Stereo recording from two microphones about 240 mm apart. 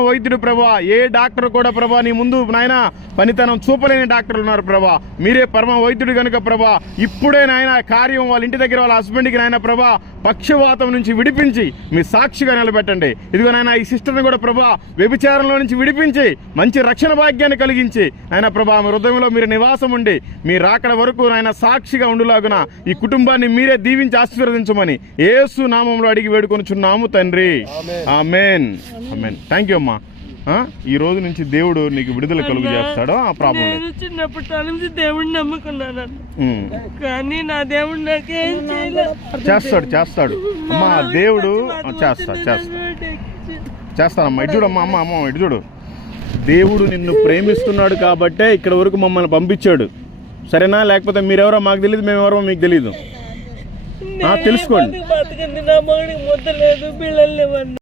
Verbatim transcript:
వైద్యుడు ప్రభా, ఏ డాక్టర్ కూడా ప్రభా నీ ముందు నాయన పనితనం చూపలేని డాక్టర్లు ఉన్నారు ప్రభా. మీరే పరమ వైద్యుడు కనుక ప్రభా ఇప్పుడే నాయన కార్యం వాళ్ళ ఇంటి దగ్గర వాళ్ళ హస్బెండ్కి నాయన ప్రభా పక్షవాతం నుంచి విడిపించి మీ సాక్షిగా నిలబెట్టండి. ఇదిగో నాయన ఈ సిస్టర్ని కూడా ప్రభా వ్యభిచారంలో నుంచి విడిపించి మంచి రక్షణ భాగ్యాన్ని కలిగించి ఆయన ప్రభా మీ హృదయంలో మీరు నివాసం ఉండి మీ రాకడ వరకు ఆయన సాక్షిగా ఉండులాగున ఈ కుటుంబాన్ని మీరే దీవించి ఆశీర్వదించమని యేసు నామంలో అడిగి వేడుకొనుచున్నాము తండ్రి. ఆమేన్ ఆమేన్. థ్యాంక్ యూ అమ్మా. ఈ రోజు నుంచి దేవుడు నీకు విడుదల కలుగు చేస్తాడో ఆ ప్రాబ్లం. చిన్నప్పటి నుంచి దేవుడిని నమ్ముకున్నాను కానీ నా దేవుడు నాకేం చేయలేదు. చేస్తాడు చేస్తాడు అమ్మా, దేవుడు చేస్తాడు చేస్తాడు చేస్తానమ్మా. ఇటు చూడమ్మా, అమ్మ అమ్మ ఇటు చూడు. దేవుడు నిన్ను ప్రేమిస్తున్నాడు కాబట్టే ఇక్కడ వరకు మమ్మల్ని పంపించాడు, సరేనా? లేకపోతే మీరెవరో మాకు తెలియదు, మేమెవరో మీకు తెలీదు. తెలుసుకోండి.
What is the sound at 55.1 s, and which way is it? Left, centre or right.
Speech, left.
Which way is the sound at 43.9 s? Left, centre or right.
Left.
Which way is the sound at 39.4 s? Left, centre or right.
Left.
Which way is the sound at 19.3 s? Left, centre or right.
Left.